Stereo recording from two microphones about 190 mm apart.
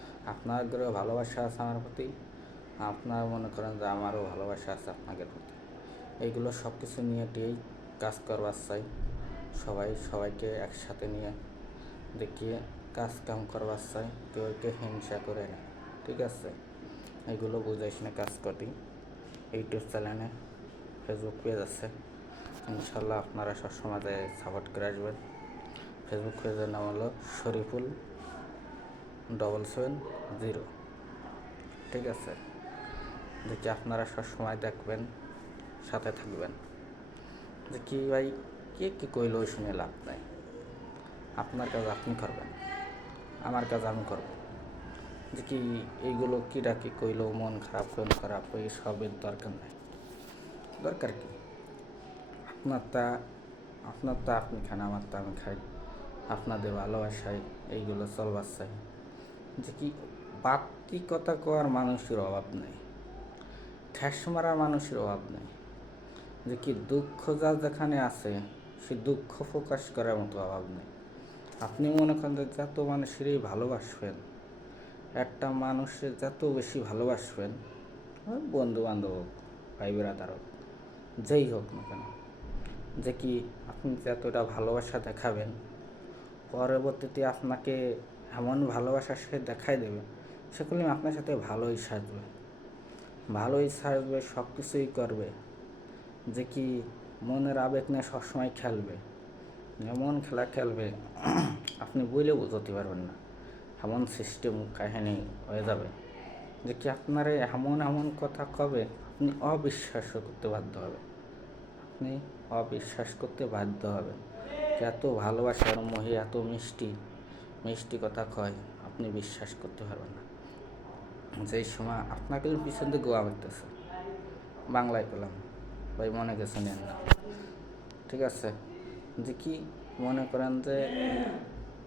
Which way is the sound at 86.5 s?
10° left (ahead or behind).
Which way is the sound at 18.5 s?
10° left (ahead or behind).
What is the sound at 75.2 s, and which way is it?
Speech, 10° left (ahead or behind).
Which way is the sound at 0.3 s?
15° left (ahead or behind).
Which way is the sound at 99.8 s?
15° left (ahead or behind).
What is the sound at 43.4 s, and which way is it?
Speech, 15° left (ahead or behind).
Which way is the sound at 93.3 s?
10° left (ahead or behind).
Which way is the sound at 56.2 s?
15° left (ahead or behind).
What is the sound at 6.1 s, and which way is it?
A man's voice, 20° left (ahead or behind).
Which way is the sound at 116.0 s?
20° left (ahead or behind).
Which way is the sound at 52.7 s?
10° left (ahead or behind).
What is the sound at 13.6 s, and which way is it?
Speech, 15° left (ahead or behind).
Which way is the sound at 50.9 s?
10° left (ahead or behind).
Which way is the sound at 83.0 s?
10° left (ahead or behind).